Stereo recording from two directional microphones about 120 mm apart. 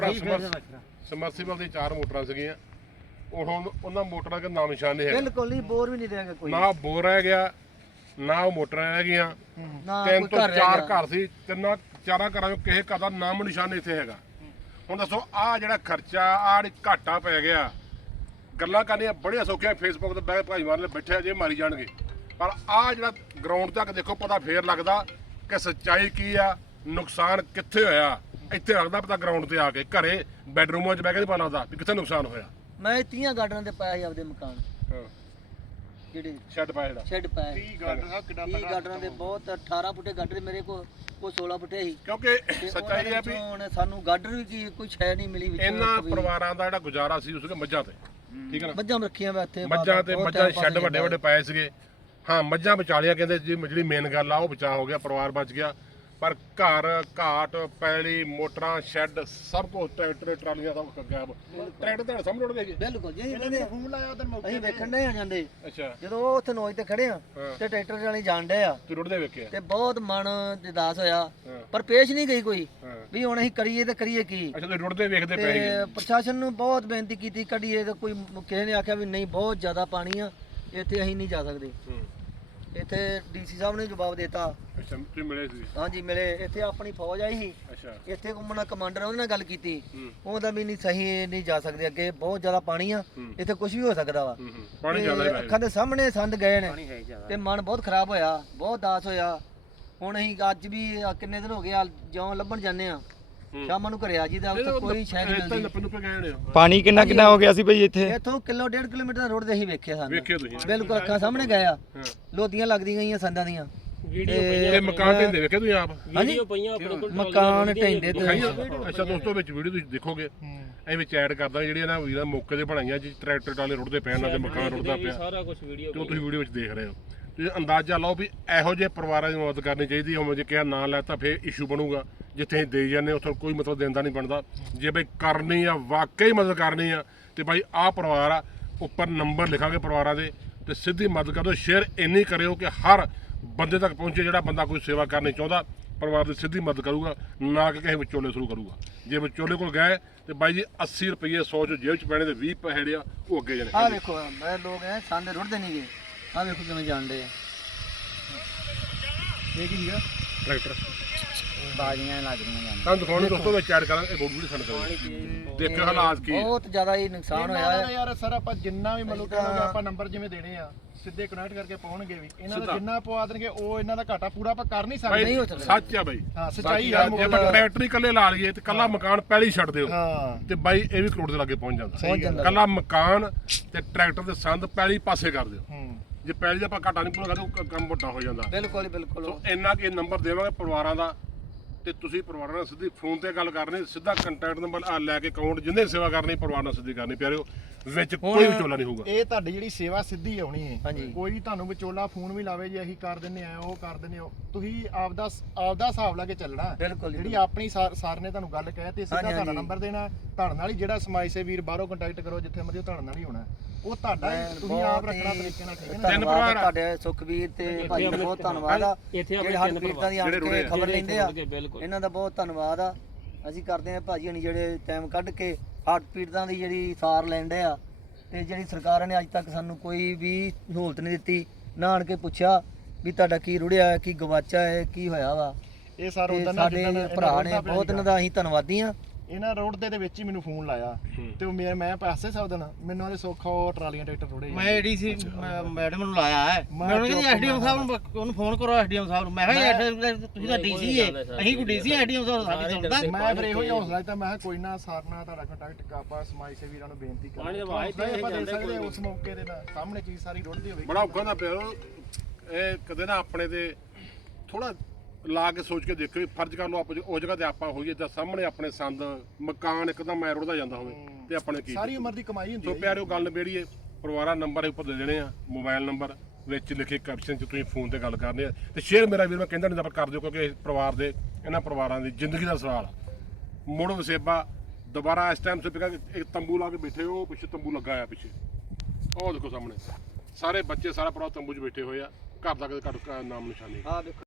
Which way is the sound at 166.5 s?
45° right (ahead or behind).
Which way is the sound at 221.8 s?
25° right (ahead or behind).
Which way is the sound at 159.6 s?
25° right (ahead or behind).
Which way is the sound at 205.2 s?
40° right (ahead or behind).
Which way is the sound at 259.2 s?
35° right (ahead or behind).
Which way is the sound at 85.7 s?
35° right (ahead or behind).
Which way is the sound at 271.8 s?
35° right (ahead or behind).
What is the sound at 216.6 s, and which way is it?
A man's voice, 30° right (ahead or behind).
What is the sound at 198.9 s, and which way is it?
Speech, 80° right.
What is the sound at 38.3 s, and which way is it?
Speech, 40° right (ahead or behind).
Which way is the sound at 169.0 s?
35° right (ahead or behind).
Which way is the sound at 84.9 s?
15° right (ahead or behind).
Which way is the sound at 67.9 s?
35° right (ahead or behind).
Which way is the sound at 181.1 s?
10° right (ahead or behind).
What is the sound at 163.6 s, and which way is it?
Speech, 5° right (ahead or behind).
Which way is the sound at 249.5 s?
55° right (ahead or behind).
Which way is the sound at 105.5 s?
20° right (ahead or behind).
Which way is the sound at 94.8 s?
15° right (ahead or behind).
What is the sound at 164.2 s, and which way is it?
Speech, 50° right (ahead or behind).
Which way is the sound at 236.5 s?
30° right (ahead or behind).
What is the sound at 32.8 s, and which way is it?
Speech, 45° right (ahead or behind).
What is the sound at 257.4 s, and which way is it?
Speech, 5° left (ahead or behind).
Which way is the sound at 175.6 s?
15° right (ahead or behind).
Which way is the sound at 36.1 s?
30° right (ahead or behind).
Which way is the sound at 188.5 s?
40° right (ahead or behind).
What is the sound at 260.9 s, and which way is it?
Speech, 25° right (ahead or behind).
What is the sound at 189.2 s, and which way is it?
Speech, 20° right (ahead or behind).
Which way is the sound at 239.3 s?
50° right (ahead or behind).